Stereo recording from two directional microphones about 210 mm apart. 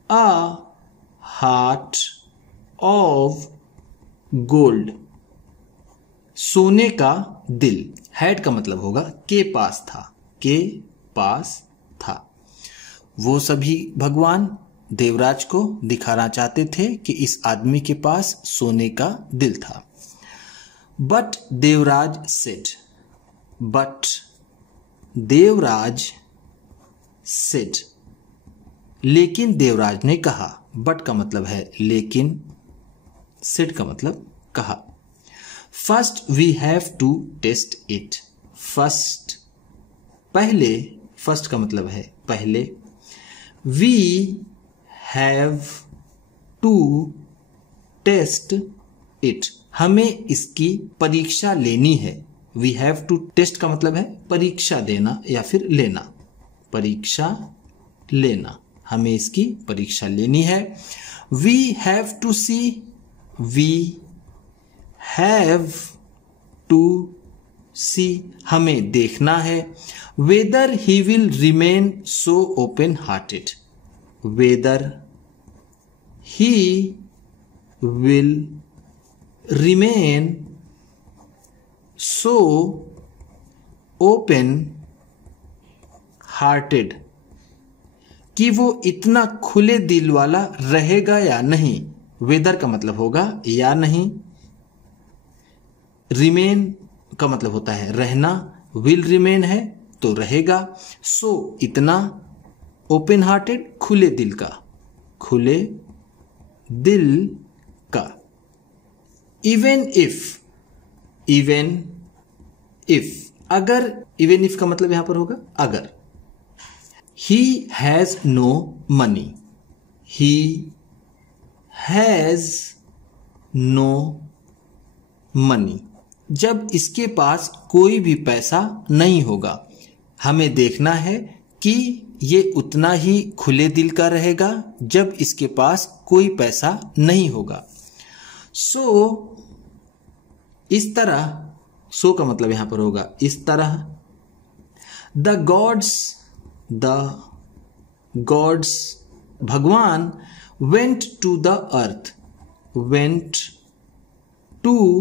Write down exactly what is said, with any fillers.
a heart of gold. सोने का दिल, हैड का मतलब होगा के पास था, के पास था। वो सभी भगवान देवराज को दिखाना चाहते थे कि इस आदमी के पास सोने का दिल था। But Devraj said, but Devraj said, लेकिन देवराज ने कहा। बट का मतलब है लेकिन, सेड का मतलब कहा। First we have to test it, first पहले, फर्स्ट का मतलब है पहले। We have to test it, हमें इसकी परीक्षा लेनी है। वी हैव टू टेस्ट का मतलब है परीक्षा देना या फिर लेना, परीक्षा लेना, हमें इसकी परीक्षा लेनी है। We have to C, we have to सी, हमें देखना है। Weather he will remain so open hearted, weather he will remain so open hearted, कि वो इतना खुले दिल वाला रहेगा या नहीं। वेदर का मतलब होगा या नहीं, रिमेन का मतलब होता है रहना, विल रिमेन है तो रहेगा। सो इतना, ओपन हार्टेड खुले दिल का, खुले दिल का। इवन इफ, इवन इफ, अगर, इवन इफ का मतलब यहां पर होगा अगर। He has no money, he has no money, जब इसके पास कोई भी पैसा नहीं होगा। हमें देखना है कि ये उतना ही खुले दिल का रहेगा जब इसके पास कोई पैसा नहीं होगा। सो इस तरह, सो का मतलब यहां पर होगा इस तरह। द गॉड्स, द गॉड्स, भगवान went to the earth, went to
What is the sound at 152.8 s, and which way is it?
Speech, 55° left (ahead or behind).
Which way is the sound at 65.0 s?
55° left (ahead or behind).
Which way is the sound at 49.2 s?
55° left (ahead or behind).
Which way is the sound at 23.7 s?
55° left (ahead or behind).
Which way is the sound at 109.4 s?
55° left (ahead or behind).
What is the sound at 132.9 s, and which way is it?
Speech, 55° left (ahead or behind).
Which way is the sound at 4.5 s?
50° left (ahead or behind).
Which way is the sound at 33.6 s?
55° left (ahead or behind).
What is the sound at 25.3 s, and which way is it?
Speech, 55° left (ahead or behind).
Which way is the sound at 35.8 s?
55° left (ahead or behind).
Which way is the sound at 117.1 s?
55° left (ahead or behind).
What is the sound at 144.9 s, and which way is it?
Speech, 55° left (ahead or behind).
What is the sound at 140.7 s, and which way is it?
Speech, 55° left (ahead or behind).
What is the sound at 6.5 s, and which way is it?
Speech, 50° left (ahead or behind).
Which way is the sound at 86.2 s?
55° left (ahead or behind).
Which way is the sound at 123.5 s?
50° left (ahead or behind).